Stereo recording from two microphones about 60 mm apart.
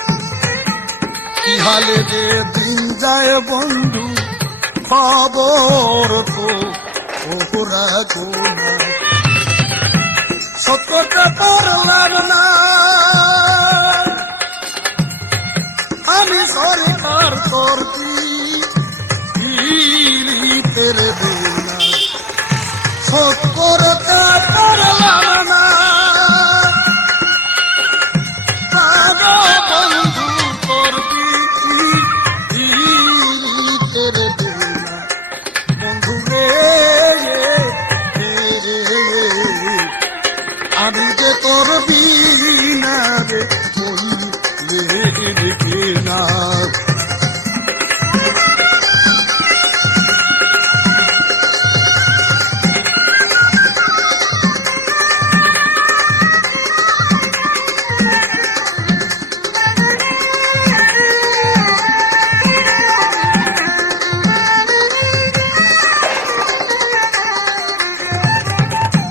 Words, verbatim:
কি হালে যে দিন যায় বন্ধু খবর তো ওরা কোনা সত্যটা পারলাম না আমি সরকার করছি তেরে দেনা সত্যটা পারলাম না বন্ধু করছি তেরে দেনা বন্ধু রে আমি যে করবি না রে দেখে না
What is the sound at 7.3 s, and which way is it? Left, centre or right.
Music, right.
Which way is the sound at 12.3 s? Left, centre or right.
Right.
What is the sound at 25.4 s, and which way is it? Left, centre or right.
Music, right.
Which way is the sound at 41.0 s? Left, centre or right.
Right.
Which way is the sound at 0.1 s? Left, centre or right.
Right.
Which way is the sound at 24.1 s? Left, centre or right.
Right.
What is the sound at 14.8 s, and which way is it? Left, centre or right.
Music, right.